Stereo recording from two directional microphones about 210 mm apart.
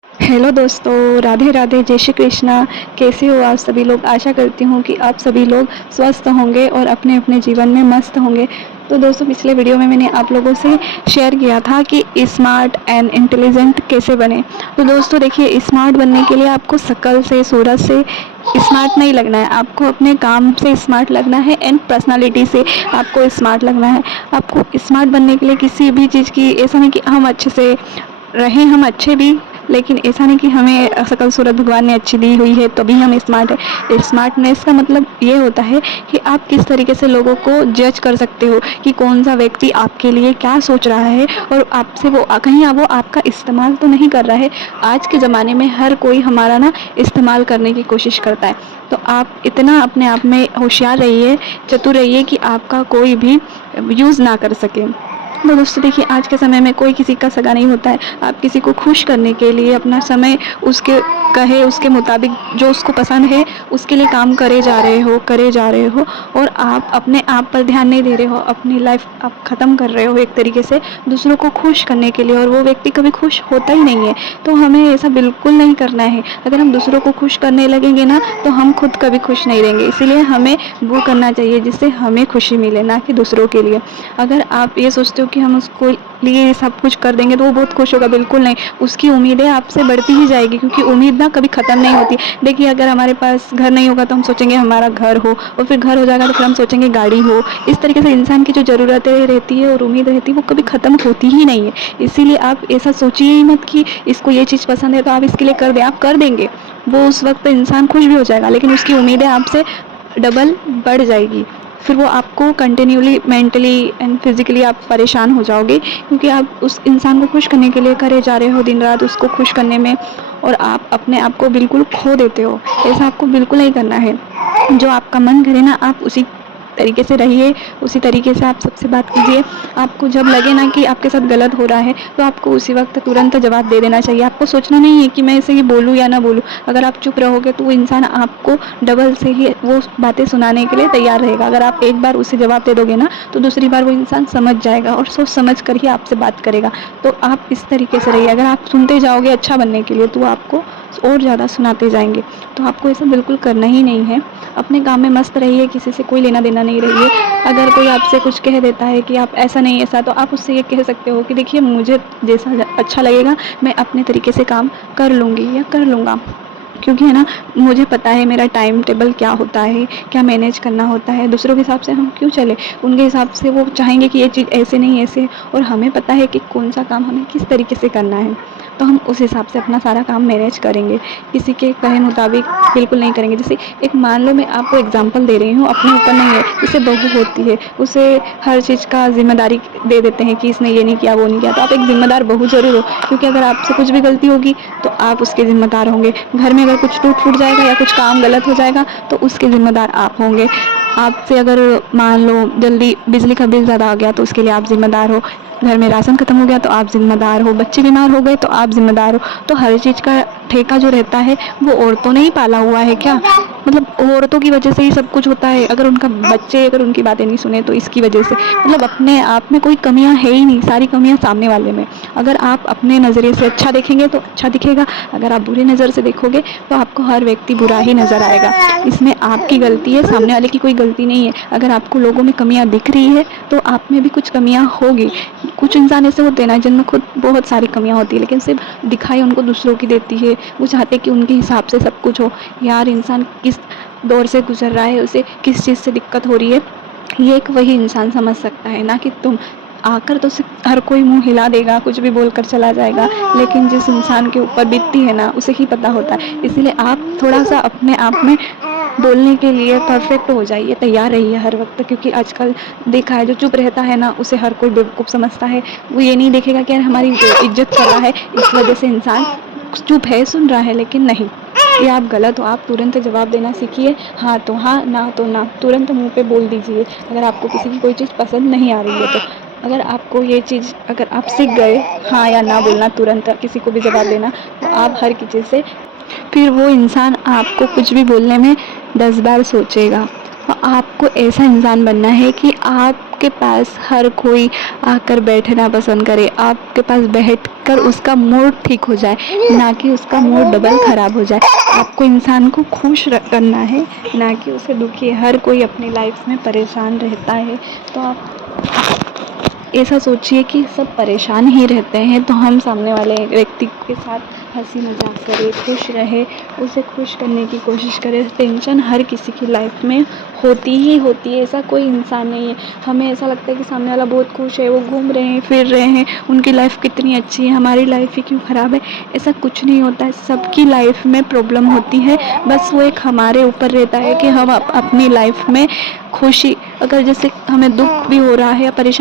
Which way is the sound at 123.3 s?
45° right (ahead or behind).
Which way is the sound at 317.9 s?
35° right (ahead or behind).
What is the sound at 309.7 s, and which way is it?
Speech, 45° right (ahead or behind).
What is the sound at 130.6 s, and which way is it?
A woman's voice, 50° right (ahead or behind).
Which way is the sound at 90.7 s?
50° right (ahead or behind).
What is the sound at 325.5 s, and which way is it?
Speech, 55° right (ahead or behind).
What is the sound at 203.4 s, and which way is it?
Speech, 55° right (ahead or behind).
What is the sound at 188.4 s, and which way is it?
A woman's voice, 40° right (ahead or behind).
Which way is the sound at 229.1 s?
50° right (ahead or behind).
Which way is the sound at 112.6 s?
50° right (ahead or behind).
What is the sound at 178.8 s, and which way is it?
A woman's voice, 45° right (ahead or behind).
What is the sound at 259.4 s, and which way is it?
Speech, 45° right (ahead or behind).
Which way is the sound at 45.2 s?
50° right (ahead or behind).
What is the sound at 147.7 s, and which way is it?
A woman's voice, 50° right (ahead or behind).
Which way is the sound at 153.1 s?
45° right (ahead or behind).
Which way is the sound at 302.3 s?
50° right (ahead or behind).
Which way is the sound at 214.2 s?
55° right (ahead or behind).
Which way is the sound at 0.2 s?
50° right (ahead or behind).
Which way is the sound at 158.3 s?
45° right (ahead or behind).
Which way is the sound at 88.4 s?
50° right (ahead or behind).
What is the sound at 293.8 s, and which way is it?
Speech, 50° right (ahead or behind).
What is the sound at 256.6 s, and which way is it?
Speech, 45° right (ahead or behind).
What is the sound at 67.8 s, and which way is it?
Speech, 50° right (ahead or behind).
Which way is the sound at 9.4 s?
45° right (ahead or behind).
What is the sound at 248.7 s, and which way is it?
Speech, 45° right (ahead or behind).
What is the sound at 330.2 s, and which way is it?
Speech, 50° right (ahead or behind).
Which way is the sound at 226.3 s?
50° right (ahead or behind).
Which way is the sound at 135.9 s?
50° right (ahead or behind).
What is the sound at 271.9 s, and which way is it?
A woman's voice, 45° right (ahead or behind).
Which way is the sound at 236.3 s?
50° right (ahead or behind).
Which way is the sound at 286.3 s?
50° right (ahead or behind).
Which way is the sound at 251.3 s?
50° right (ahead or behind).